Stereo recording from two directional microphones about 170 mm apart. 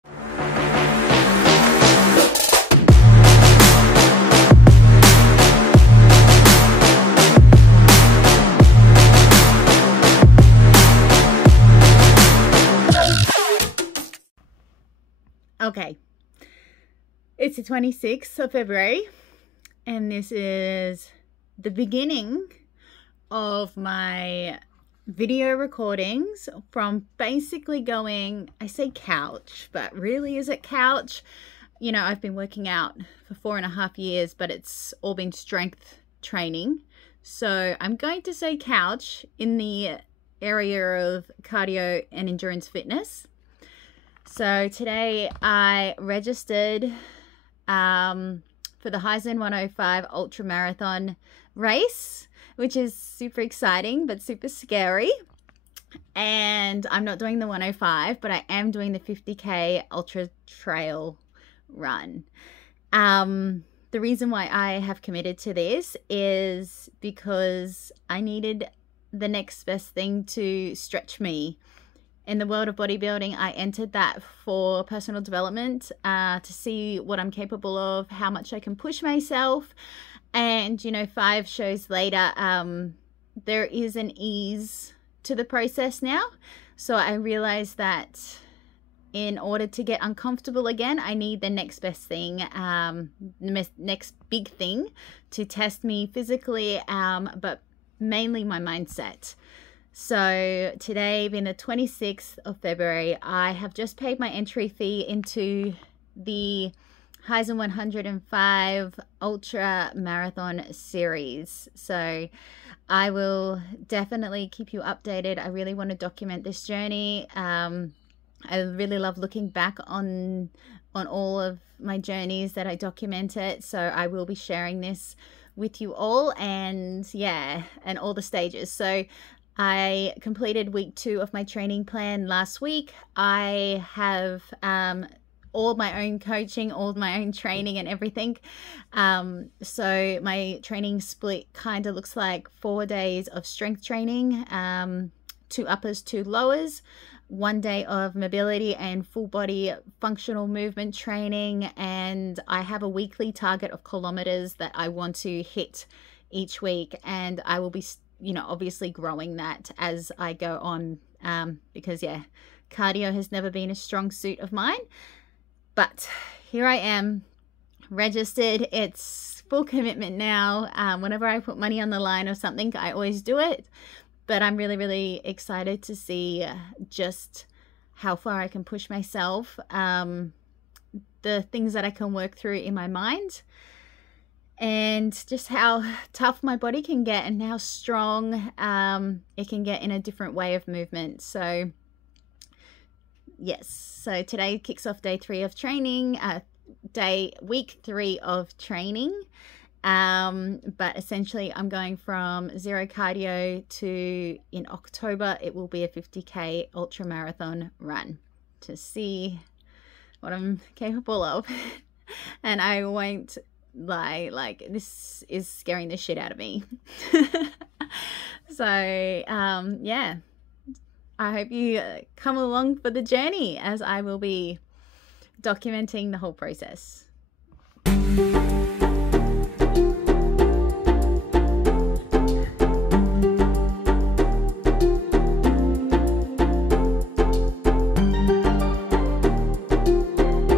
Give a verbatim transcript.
Okay, it's the twenty-sixth of February, and this is the beginning of my video recordings from basically going, I say couch, but really is it couch? You know, I've been working out for four and a half years, but it's all been strength training. So I'm going to say couch in the area of cardio and endurance fitness. So today I registered um, for the Highzen one oh five Ultra Marathon race, which is super exciting but super scary. And I'm not doing the one oh five, but I am doing the fifty K Ultra Trail run. Um, the reason why I have committed to this is because I needed the next best thing to stretch me. In the world of bodybuilding, I entered that for personal development, uh, to see what I'm capable of, how much I can push myself. And, you know, five shows later, um, there is an ease to the process now. So I realized that in order to get uncomfortable again, I need the next best thing, um, the next big thing to test me physically, um, but mainly my mindset. So today, being the twenty-sixth of February, I have just paid my entry fee into the Highzen one oh five Ultra Marathon Series. So I will definitely keep you updated. I really want to document this journey. Um, I really love looking back on, on all of my journeys that I documented. So I will be sharing this with you all, and yeah, and all the stages. So I completed week two of my training plan last week. I have um, all my own coaching, all my own training and everything. Um, so my training split kind of looks like four days of strength training, um, two uppers, two lowers, one day of mobility and full body functional movement training. And I have a weekly target of kilometers that I want to hit each week. And I will be you know, obviously growing that as I go on, um, because yeah, cardio has never been a strong suit of mine, but here I am registered. It's full commitment now. Um, whenever I put money on the line or something, I always do it, but I'm really, really excited to see just how far I can push myself, um, the things that I can work through in my mind, and just how tough my body can get and how strong um, it can get in a different way of movement. So yes, so today kicks off day three of training, uh, day week three of training. Um, but essentially I'm going from zero cardio to, in October, it will be a fifty K ultra marathon run to see what I'm capable of. And I won't lie, like this is scaring the shit out of me. So um yeah, I hope you come along for the journey as I will be documenting the whole process.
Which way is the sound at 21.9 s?
10° left (ahead or behind).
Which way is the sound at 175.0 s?
15° left (ahead or behind).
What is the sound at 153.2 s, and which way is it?
Speech, 15° left (ahead or behind).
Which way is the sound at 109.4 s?
15° left (ahead or behind).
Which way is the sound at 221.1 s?
15° left (ahead or behind).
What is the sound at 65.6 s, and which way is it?
Speech, 15° left (ahead or behind).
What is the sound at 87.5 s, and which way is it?
Speech, 15° left (ahead or behind).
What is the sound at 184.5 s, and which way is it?
Speech, 15° left (ahead or behind).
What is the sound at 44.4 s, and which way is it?
Speech, 15° left (ahead or behind).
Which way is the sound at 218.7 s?
15° left (ahead or behind).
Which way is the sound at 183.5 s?
15° left (ahead or behind).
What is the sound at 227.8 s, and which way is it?
Music, centre (ahead or behind).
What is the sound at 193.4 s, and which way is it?
Speech, 15° left (ahead or behind).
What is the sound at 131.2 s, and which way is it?
Speech, 15° left (ahead or behind).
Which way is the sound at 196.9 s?
15° left (ahead or behind).